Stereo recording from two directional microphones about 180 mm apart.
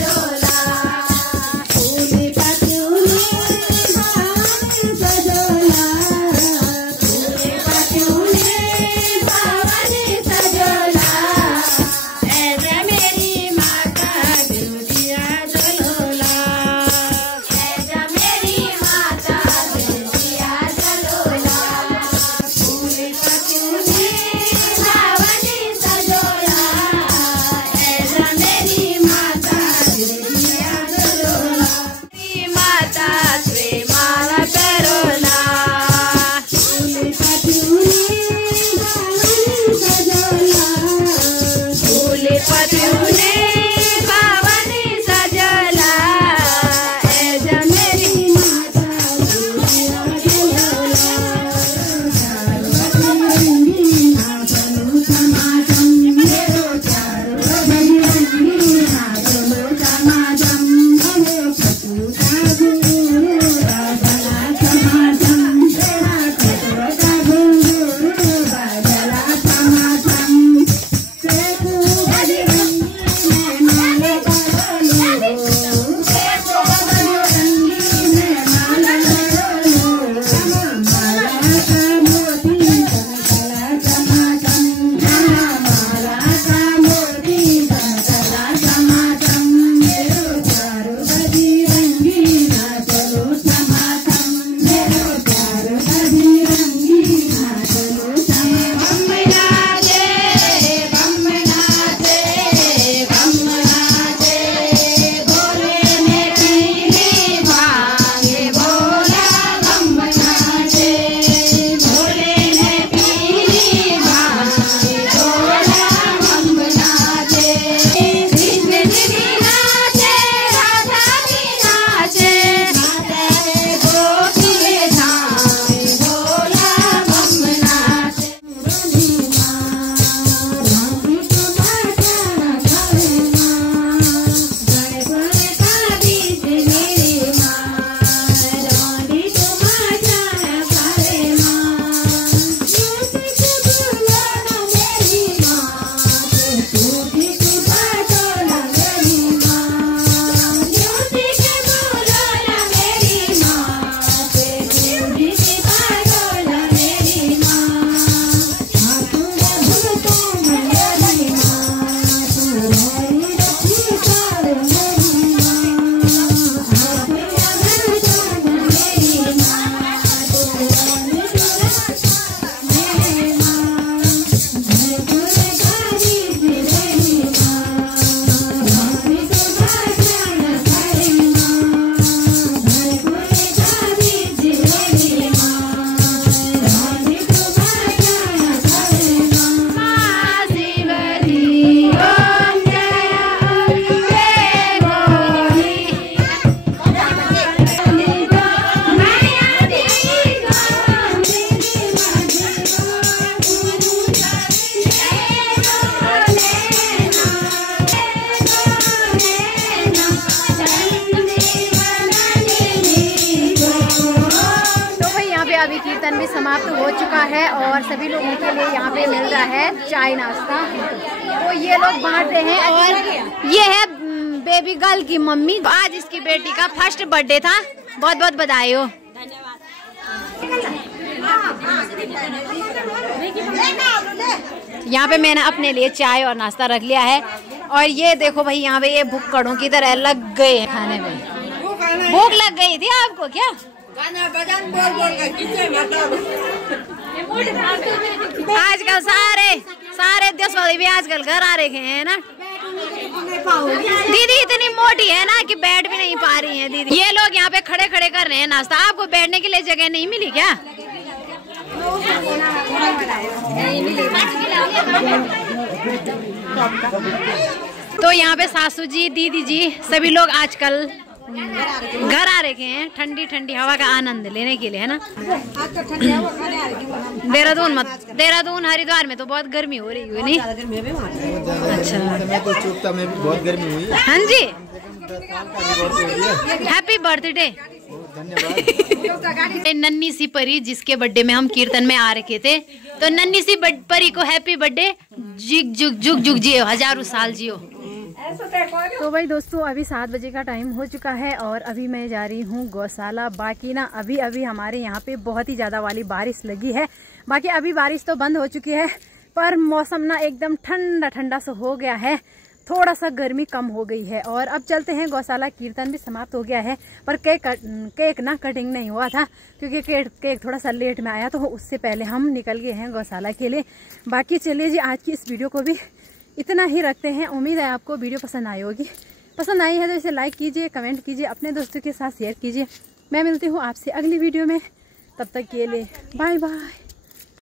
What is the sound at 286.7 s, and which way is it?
A woman's voice, 5° left (ahead or behind).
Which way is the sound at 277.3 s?
5° left (ahead or behind).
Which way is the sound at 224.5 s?
20° left (ahead or behind).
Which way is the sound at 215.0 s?
Centre (ahead or behind).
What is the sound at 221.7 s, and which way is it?
A child's voice, 5° right (ahead or behind).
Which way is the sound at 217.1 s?
Centre (ahead or behind).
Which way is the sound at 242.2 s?
5° right (ahead or behind).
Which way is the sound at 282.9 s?
25° left (ahead or behind).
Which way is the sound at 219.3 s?
Centre (ahead or behind).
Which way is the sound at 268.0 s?
Centre (ahead or behind).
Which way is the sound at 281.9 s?
15° left (ahead or behind).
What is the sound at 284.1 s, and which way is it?
A woman's voice, centre (ahead or behind).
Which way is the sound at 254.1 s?
Centre (ahead or behind).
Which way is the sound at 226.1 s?
5° right (ahead or behind).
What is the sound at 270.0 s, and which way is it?
A woman's voice, centre (ahead or behind).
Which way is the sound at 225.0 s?
15° left (ahead or behind).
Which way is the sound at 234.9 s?
Centre (ahead or behind).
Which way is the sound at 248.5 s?
5° left (ahead or behind).